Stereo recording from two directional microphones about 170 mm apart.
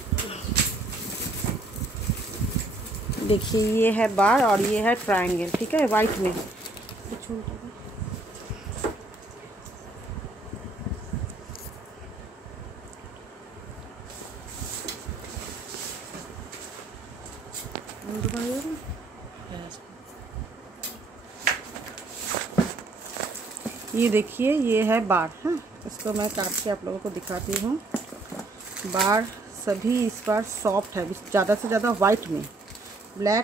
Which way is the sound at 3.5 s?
10° left (ahead or behind).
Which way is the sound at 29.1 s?
20° right (ahead or behind).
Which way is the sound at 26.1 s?
25° right (ahead or behind).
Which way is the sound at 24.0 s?
10° right (ahead or behind).